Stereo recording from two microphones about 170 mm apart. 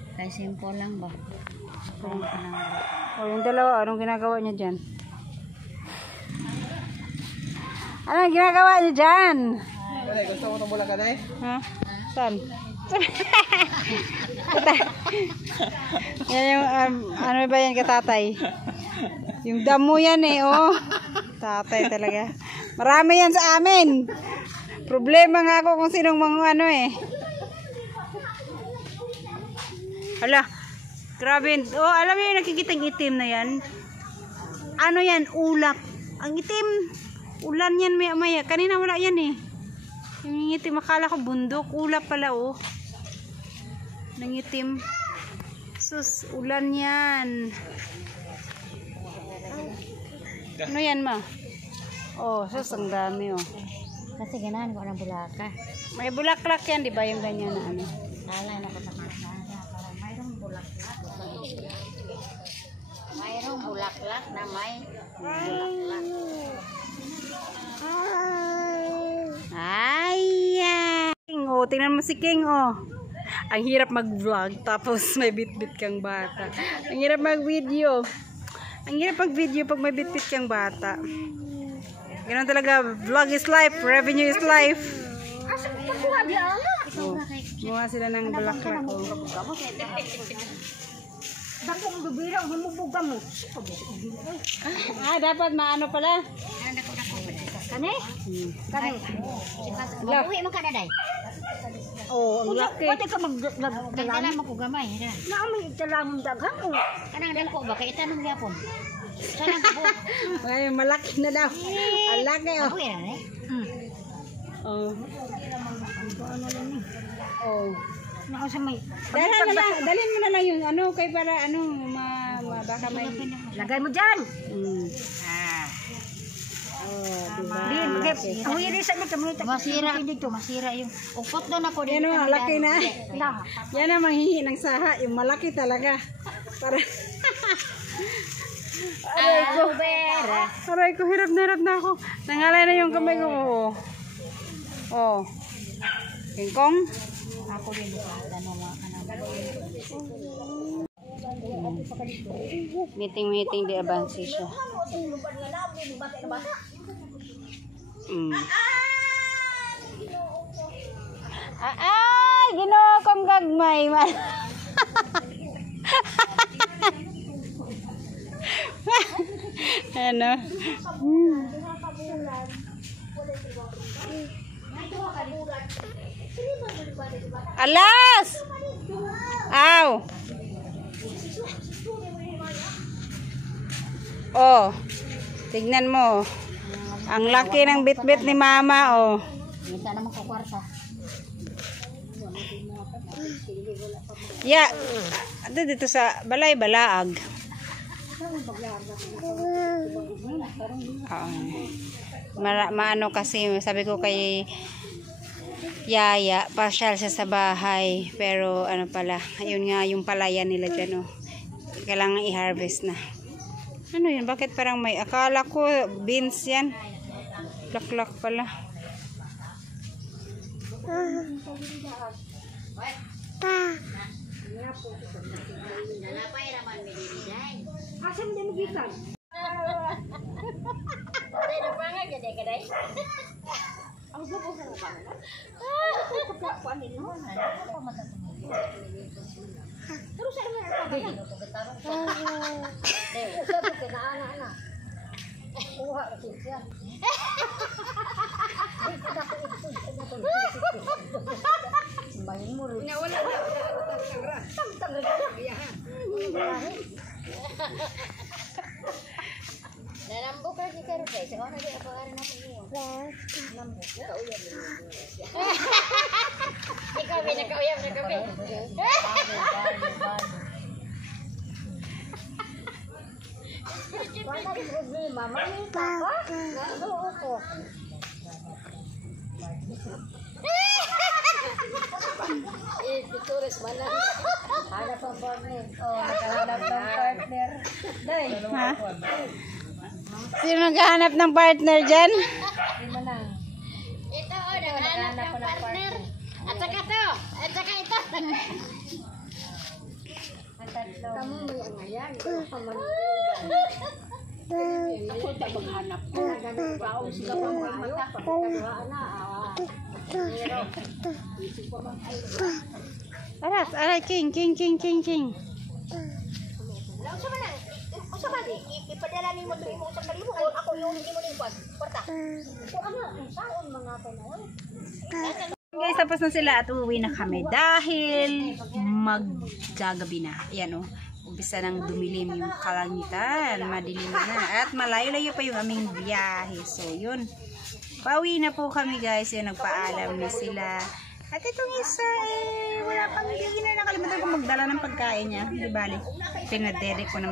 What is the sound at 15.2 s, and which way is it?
Speech, 25° right (ahead or behind).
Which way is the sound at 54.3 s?
10° right (ahead or behind).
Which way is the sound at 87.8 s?
30° left (ahead or behind).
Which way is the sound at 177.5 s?
10° right (ahead or behind).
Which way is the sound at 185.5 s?
15° right (ahead or behind).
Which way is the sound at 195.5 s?
5° right (ahead or behind).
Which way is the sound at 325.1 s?
Centre (ahead or behind).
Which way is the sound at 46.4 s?
15° left (ahead or behind).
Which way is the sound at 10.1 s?
25° left (ahead or behind).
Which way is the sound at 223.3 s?
10° left (ahead or behind).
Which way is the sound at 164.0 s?
5° left (ahead or behind).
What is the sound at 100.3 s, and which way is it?
Speech, 60° right (ahead or behind).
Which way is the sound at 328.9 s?
10° left (ahead or behind).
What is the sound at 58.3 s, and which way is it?
Speech, 35° left (ahead or behind).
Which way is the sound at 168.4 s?
Centre (ahead or behind).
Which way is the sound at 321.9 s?
Centre (ahead or behind).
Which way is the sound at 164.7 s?
5° right (ahead or behind).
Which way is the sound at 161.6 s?
30° left (ahead or behind).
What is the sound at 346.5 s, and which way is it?
Speech, centre (ahead or behind).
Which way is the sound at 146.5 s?
10° left (ahead or behind).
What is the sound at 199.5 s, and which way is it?
Speech, 20° left (ahead or behind).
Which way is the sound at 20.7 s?
20° right (ahead or behind).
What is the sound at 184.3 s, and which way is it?
Speech, 15° right (ahead or behind).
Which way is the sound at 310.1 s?
Centre (ahead or behind).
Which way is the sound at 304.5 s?
10° left (ahead or behind).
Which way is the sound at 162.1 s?
40° left (ahead or behind).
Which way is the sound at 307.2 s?
5° left (ahead or behind).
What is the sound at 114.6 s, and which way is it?
A woman's voice, 35° left (ahead or behind).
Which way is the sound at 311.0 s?
5° left (ahead or behind).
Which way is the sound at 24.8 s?
5° right (ahead or behind).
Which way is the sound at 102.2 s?
45° left (ahead or behind).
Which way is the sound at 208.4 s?
Centre (ahead or behind).